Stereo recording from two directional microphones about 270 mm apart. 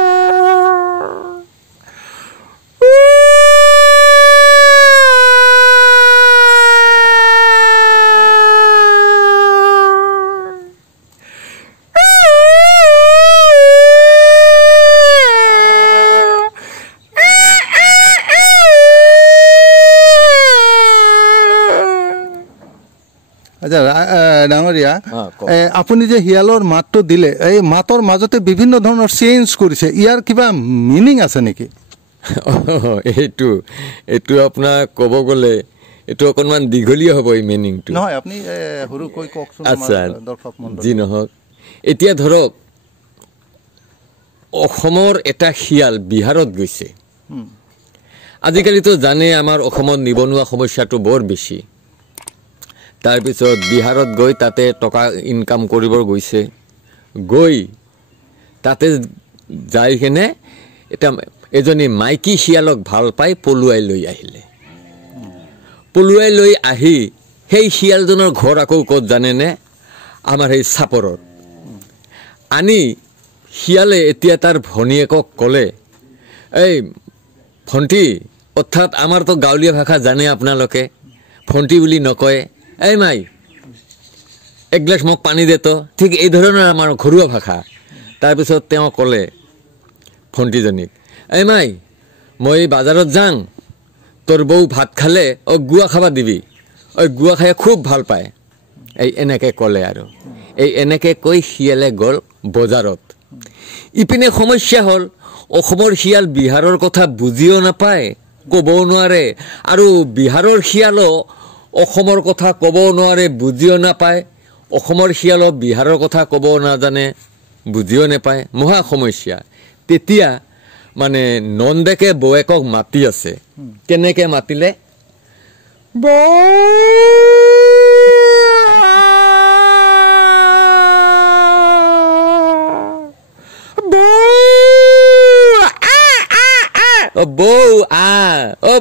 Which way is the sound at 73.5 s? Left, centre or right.
Right.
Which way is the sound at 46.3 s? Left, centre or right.
Right.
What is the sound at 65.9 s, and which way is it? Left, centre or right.
Speech, right.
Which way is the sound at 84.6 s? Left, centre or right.
Right.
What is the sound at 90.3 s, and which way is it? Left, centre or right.
Speech, right.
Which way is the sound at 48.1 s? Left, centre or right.
Right.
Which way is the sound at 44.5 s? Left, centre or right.
Right.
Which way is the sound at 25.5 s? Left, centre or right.
Right.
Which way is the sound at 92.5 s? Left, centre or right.
Right.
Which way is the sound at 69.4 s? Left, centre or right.
Right.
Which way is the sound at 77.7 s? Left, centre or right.
Right.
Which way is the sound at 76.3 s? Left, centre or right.
Right.